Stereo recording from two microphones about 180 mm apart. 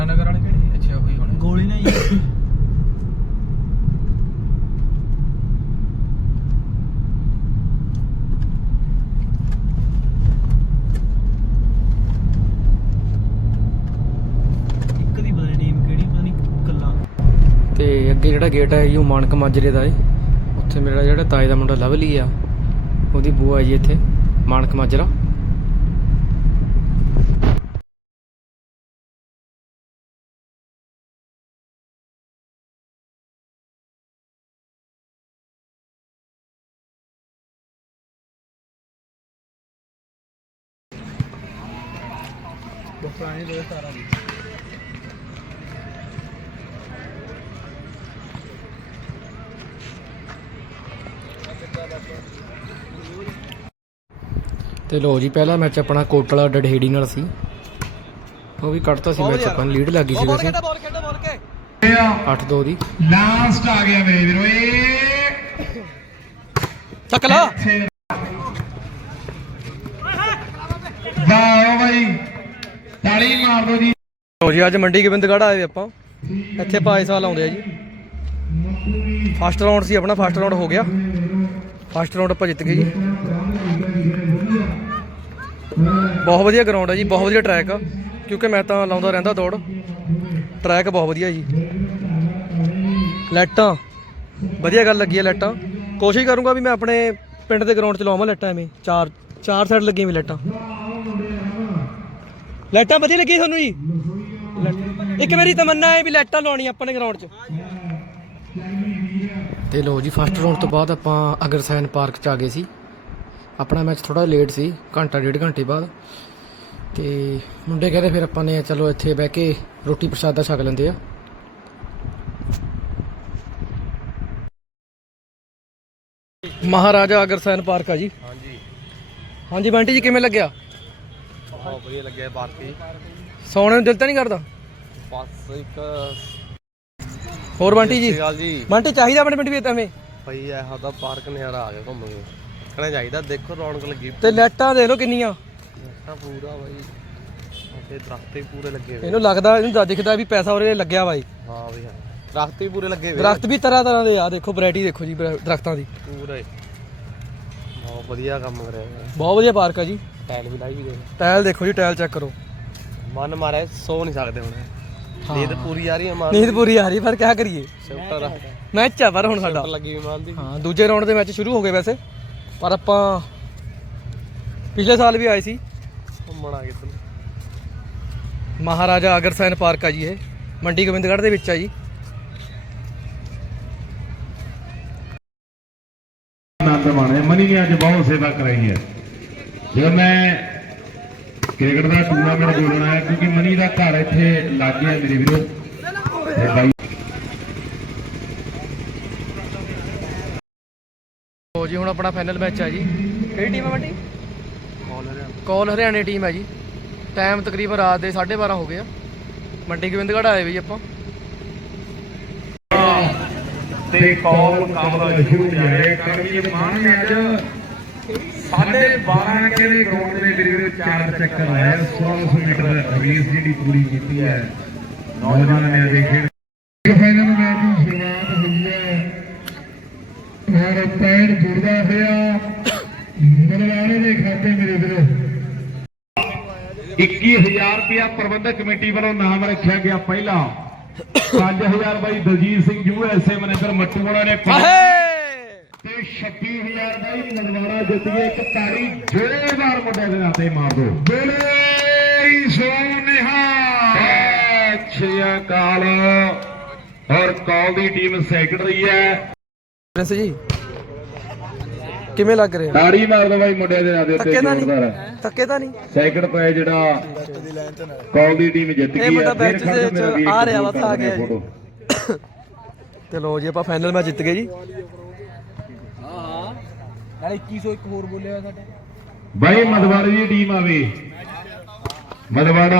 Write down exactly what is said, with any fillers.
ਨਗਰ ਵਾਲੇ ਕਿਹੜੇ? ਅੱਛਾ ਕੋਈ ਹੋਣੇ ਗੋਲੀ ਨਾ ਜੀ। ਤੇ ਅੱਗੇ ਜਿਹੜਾ ਗੇਟ ਹੈ ਜੀ ਉਹ ਮਾਨਕ ਮਾਜਰੇ ਦਾ ਏ। ਉੱਥੇ ਮੇਰਾ ਜਿਹੜਾ ਤਾਏ ਦਾ ਮੁੰਡਾ ਲਵਲੀ ਆ ਉਹਦੀ ਬੂਆ ਜੀ ਇੱਥੇ ਮਾਨਕ ਮਾਜਰਾ। ਪੁਰਾਣੀ ਦੋ ਹਜ਼ਾਰ ਸਤਾਰਾਂ ਦੀ ਤੇ ਲੋ ਜੀ ਪਹਿਲਾ ਮੈਚ ਆਪਣਾ ਕੋਟਲਾ ਡਡਹੇੜੀ ਨਾਲ ਸੀ। ਉਹ ਵੀ ਕੱਢਤਾ ਸੀ ਮੈਚ ਆਪਾਂ ਲੀਡ ਲੱਗੀ ਸੀ ਵੈਸੇ ਅੱਠ ਦੋ ਦੀ। ਲਾਸਟ ਆ ਗਿਆ ਮੇਰੇ ਵੀਰੋ ਏ ਚੱਕ ਲਾ ਵਾਹ ਭਾਈ ਤਾੜੀ ਮਾਰ ਦੋ ਜੀ। ਲੋ ਜੀ ਅੱਜ ਮੰਡੀ ਗੋਬਿੰਦਗੜ੍ਹ ਆਏ ਆਪਾਂ। ਇੱਥੇ ਪਾਏ ਸਾਲ ਆਉਂਦੇ ਆ ਜੀ। ਫਸਟ ਰਾਉਂਡ ਸੀ ਆਪਣਾ, ਫਸਟ ਰਾਉਂਡ ਹੋ ਗਿਆ। ਫਸਟ ਰਾਉਂਡ ਆਪਾਂ ਜਿੱਤ ਗਏ ਜੀ। ਬਹੁਤ ਵਧੀਆ ਗਰਾਊਂਡ ਹੈ ਜੀ, ਬਹੁਤ ਵਧੀਆ ਟਰੈਕ ਆ। ਕਿਉਂਕਿ ਮੈਂ ਤਾਂ ਲਾਉਂਦਾ ਰਹਿੰਦਾ ਦੌੜ, ਟਰੈਕ ਬਹੁਤ ਵਧੀਆ ਜੀ। ਲਾਈਟਾਂ ਵਧੀਆ ਗੱਲ ਲੱਗੀ ਹੈ। ਲਾਈਟਾਂ ਕੋਸ਼ਿਸ਼ ਕਰੂੰਗਾ ਵੀ ਮੈਂ ਆਪਣੇ ਪਿੰਡ ਦੇ ਗਰਾਊਂਡ 'ਚ ਲਾਵਾਂ ਲਾਈਟਾਂ ਐਵੇਂ। ਚਾਰ ਚਾਰ ਸਾਈਡ ਲੱਗੀਆਂ ਵੀ ਲਾਈਟਾਂ ਲਾਈਟਾਂ ਵਧੀਆ ਲੱਗੀਆਂ ਤੁਹਾਨੂੰ ਜੀ। ਇੱਕ ਮੇਰੀ ਤਮੰਨਾ ਹੈ ਵੀ ਲਾਈਟਾਂ ਲਾਉਣੀਆਂ ਆਪਣੇ ਗਰਾਊਂਡ 'ਚ। ਤੇ ਲੋ ਜੀ ਫਸਟ ਰਾਉਂਡ ਤੋਂ ਬਾਅਦ ਆਪਾਂ ਅਗਰਸੈਨ ਪਾਰਕ 'ਚ ਆ ਗਏ ਸੀ। ਆਪਣਾ ਮੈਚ ਥੋੜ੍ਹਾ ਲੇਟ ਸੀ, ਘੰਟਾ ਡੇਢ ਘੰਟੇ ਬਾਅਦ। ਤੇ ਮੁੰਡੇ ਕਹਿੰਦੇ ਫਿਰ ਆਪਾਂ ਨੇ ਚਲੋ ਇੱਥੇ ਬਹਿ ਕੇ ਰੋਟੀ ਪ੍ਰਸ਼ਾਦਾ ਛਕ ਲੈਂਦੇ ਆ। ਮਹਾਰਾਜਾ ਅਗਰਸੈਨ ਪਾਰਕ ਆ ਜੀ। ਹਾਂਜੀ ਹਾਂਜੀ ਬੰਟੀ ਜੀ ਕਿਵੇਂ ਲੱਗਿਆ? ਬਹੁਤ ਵਧੀਆ ਲੱਗਿਆ ਪਾਰਕ ਜੀ। ਸੌਣ ਨੂੰ ਦਿਲ ਤਾਂ ਨਹੀਂ ਕਰਦਾ? ਬਸ ਇੱਕ ਹੋਰ ਬੰਟੀ ਜੀ। ਬੰਟੀ ਚਾਹੀਦਾ ਆਪਣੇ ਪਿੰਡ ਵੀ ਐਵੇਂ ਭਾਈ ਇਹੋ ਦਾ ਪਾਰਕ ਨਜ਼ਾਰਾ ਆ ਗਿਆ ਘੁੰਮ ਕੇ ਕਹਿਣਾ ਚਾਹੀਦਾ। ਦੇਖੋ ਰੌਣਕ ਲੱਗੀ ਤੇ ਲਾਈਟਾਂ ਦੇਖ ਲਓ ਕਿੰਨੀਆਂ ਲਾਈਟਾਂ ਪੂਰਾ ਬਾਈ। ਤੇ ਦਰਖਤ ਵੀ ਪੂਰੇ ਲੱਗੇ ਹੋਏ। ਇਹਨੂੰ ਲੱਗਦਾ ਇਹਨੂੰ ਦਿਖਦਾ ਵੀ ਪੈਸਾ ਉਰੇ ਲੱਗਿਆ ਬਾਈ। ਹਾਂ ਬਈ ਹਾਂ ਦਰਖਤ ਵੀ ਪੂਰੇ ਲੱਗੇ ਹੋਏ। ਦਰਖਤ ਵੀ ਤਰ੍ਹਾਂ ਤਰ੍ਹਾਂ ਦੇ ਆ। ਦੇਖੋ ਵੈਰਾਈਟੀ ਦੇਖੋ ਜੀ ਦਰਖਤਾਂ ਦੀ ਪੂਰੇ। ਬਹੁਤ ਵਧੀਆ ਕੰਮ ਕਰਿਆ, ਬਹੁਤ ਵਧੀਆ ਪਾਰਕ ਆ ਜੀ। ਟਾਇਲ ਵੀ ਲਾਈ ਵੀ ਦੇਖ, ਟਾਇਲ ਦੇਖੋ ਜੀ, ਟਾਇਲ ਚੈੱਕ ਕਰੋ। ਮਨ ਮਾਰਿਆ ਸੋ ਨਹੀਂ ਸਕਦੇ ਹੁਣ। ਨੀਂਦ ਪੂਰੀ ਆ ਰਹੀ ਹੈ ਮਾਨ, ਨੀਂਦ ਪੂਰੀ ਆ ਰਹੀ ਪਰ ਕਿਆ ਕਰੀਏ। ਮੈਚ ਆ ਪਰ ਹੁਣ ਸਾਡਾ ਲੱਗੀ ਮਾਨ ਦੀ। ਹਾਂ ਦੂਜੇ ਰਾਉਂਡ ਦੇ ਮੈਚ ਸ਼ੁਰੂ ਹੋ ਗਏ ਵੈਸੇ, ਪਰ ਆਪਾਂ ਪਿਛਲੇ ਸਾਲ ਵੀ ਆਏ ਸੀ ਘੁੰਮਣ ਆ ਗਏ। ਮਹਾਰਾਜਾ ਅਗਰਸੈਨ ਪਾਰਕ ਆ ਜੀ। ਇਹ ਮੰਡੀ ਗੋਬਿੰਦਗੜ੍ਹ ਦੇ ਵਿੱਚ ਆ ਜੀ। ਆਨੰਦ ਮਾਣੇ ਮਨੀ ਨੇ ਅੱਜ ਬਹੁਤ ਸੇਵਾ ਕਰਾਈ ਹੈ। ਜਦੋਂ ਮੈਂ ਕ੍ਰਿਕਟ ਦਾ ਟੂਰਨਾਮੈਂਟ ਬੋਲਣਾ ਹੈ ਕਿਉਂਕਿ ਮਨੀ ਦਾ ਘਰ ਇੱਥੇ ਲਾਗੇ ਹੈ ਮੇਰੇ ਵੀਰੋ। ਹੋ ਜੀ ਹੁਣ ਆਪਣਾ ਫਾਈਨਲ ਮੈਚ ਹੈ ਜੀ। ਕਿਹੜੀ ਟੀਮ ਹੈ ਮੰਡੀ? ਕਾਲ ਹਰਿਆਣਾ। ਕਾਲ ਹਰਿਆਣੇ ਟੀਮ ਹੈ ਜੀ। ਟਾਈਮ ਤਕਰੀਬਨ ਰਾਤ ਦੇ ਸਾਢੇ ਬਾਰਾਂ ਹੋ ਗਏ ਆ। ਮੰਡੀ ਗੋਬਿੰਦਗੜ੍ਹ ਆਏ ਵੀ ਆਪਾਂ। ਤੇ ਕਾਲ ਮੁਕਾਬਲਾ ਸ਼ੁਰੂ ਹੋ ਜਾਏ। ਕਰਮਜੀਤ ਮਾਨ ਨੇ ਅੱਜ ਸਾਢੇ ਬਾਰਾਂ ਘੰਟੇ ਦੇ ਗਰਾਊਂਡ ਦੇ ਵੀਰੋ ਚਾਰ ਚੱਕਰ ਲਾਇਆ। ਸੋਲਾਂ ਸੌ ਮੀਟਰ ਰੇਸ ਜਿਹੜੀ ਪੂਰੀ ਕੀਤੀ ਹੈ ਨੌਜਵਾਨਾਂ ਨੇ। ਦੇਖੇ ਫਾਈਨਲ ਮੈਚ ਦੀ ਸ਼ੁਰੂਆਤ ਹੋਈ ਹੈ ਔਰ ਪੈਰ ਜੁੜਦਾ ਹੋਇਆ ਮਨਵਾਣੇ ਦੇ ਖਾਤੇ ਮੇਰੇ ਵੀਰੋ। ਇੱਕੀ ਹਜ਼ਾਰ ਰੁਪਇਆ ਪ੍ਰਬੰਧਕ ਕਮੇਟੀ ਵੱਲੋਂ ਨਾਮ ਰੱਖਿਆ ਗਿਆ। ਪਹਿਲਾ ਪੰਜ ਹਜ਼ਾਰ ਬਾਈ Daljit Singh U S A manager ਮੱਟੂਵਾਲਾ ਨੇ ਤੇ ਛੱਬੀ ਹਜ਼ਾਰ ਬਾਈ ਮਨਵਾਣਾ ਜਿੱਤ ਗਏ। ਇੱਕ ਤਾੜੀ ਜ਼ੋਰਦਾਰ ਮੁੰਡੇ ਦੇ ਨਾਤੇ ਮਾਰ ਦੋ। ਬੋਲੇ ਸੋਨਿਹਾ ਛਿਆ ਕਾਲ ਔਰ ਕਾਲ ਦੀ ਟੀਮ ਸੈਕਿੰਡ ਰਹੀ ਹੈ। ਪ੍ਰਿੰਸ ਜੀ ਕਿਵੇਂ ਲੱਗ ਰਿਹਾ? ਤਾੜੀ ਮਾਰ ਦੋ ਬਾਈ ਮੁੰਡਿਆਂ ਦੇ ਨਾਤੇ ਉੱਤੇ ਜ਼ੋਰਦਾਰ। ਥੱਕੇ ਤਾਂ ਨਹੀਂ? ਸੈਕਿੰਡ ਪਏ ਜਿਹੜਾ ਕਾਲ ਦੀ ਟੀਮ ਜਿੱਤ ਗਈ ਹੈ। ਫਿਰ ਆ ਰਿਹਾ ਬਸ ਆ ਗਿਆ ਜੀ। ਤੇ ਲੋ ਜੀ ਆਪਾਂ ਫਾਈਨਲ ਮੈਚ ਜਿੱਤ ਗਏ ਜੀ। ਨਾਲੇ ਇੱਕੀ ਸੌ ਇੱਕ ਹੋਰ ਬੋਲਿਆ ਸਾਡਾ ਬਾਈ। ਮਦਵਾੜਾ ਦੀ ਟੀਮ ਆਵੇ। ਮਦਵਾੜਾ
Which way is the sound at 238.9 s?
40° left (ahead or behind).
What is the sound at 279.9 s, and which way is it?
A man's voice, 30° left (ahead or behind).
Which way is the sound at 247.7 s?
45° left (ahead or behind).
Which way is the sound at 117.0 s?
40° right (ahead or behind).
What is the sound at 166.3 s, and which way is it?
A man's voice, 15° left (ahead or behind).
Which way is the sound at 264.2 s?
5° left (ahead or behind).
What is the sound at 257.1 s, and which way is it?
A man's voice, 80° left.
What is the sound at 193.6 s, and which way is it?
A man's voice, 50° left (ahead or behind).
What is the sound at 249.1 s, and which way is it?
Chop, 65° left (ahead or behind).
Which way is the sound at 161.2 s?
15° left (ahead or behind).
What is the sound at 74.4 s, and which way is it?
Speech, 10° left (ahead or behind).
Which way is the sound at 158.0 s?
20° right (ahead or behind).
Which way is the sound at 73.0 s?
60° left (ahead or behind).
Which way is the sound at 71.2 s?
65° left (ahead or behind).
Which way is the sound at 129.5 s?
35° left (ahead or behind).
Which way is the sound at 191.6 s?
50° left (ahead or behind).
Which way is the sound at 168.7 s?
5° left (ahead or behind).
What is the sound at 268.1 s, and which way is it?
A man's voice, 50° right (ahead or behind).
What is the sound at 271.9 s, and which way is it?
Cough, 25° left (ahead or behind).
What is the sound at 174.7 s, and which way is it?
A man's voice, 30° left (ahead or behind).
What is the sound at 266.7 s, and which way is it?
A man's voice, 50° right (ahead or behind).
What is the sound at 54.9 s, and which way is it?
A man's voice, 45° right (ahead or behind).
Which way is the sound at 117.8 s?
45° right (ahead or behind).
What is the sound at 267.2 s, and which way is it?
Speech, 70° left (ahead or behind).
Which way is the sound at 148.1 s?
15° right (ahead or behind).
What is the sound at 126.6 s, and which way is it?
A man's voice, 20° left (ahead or behind).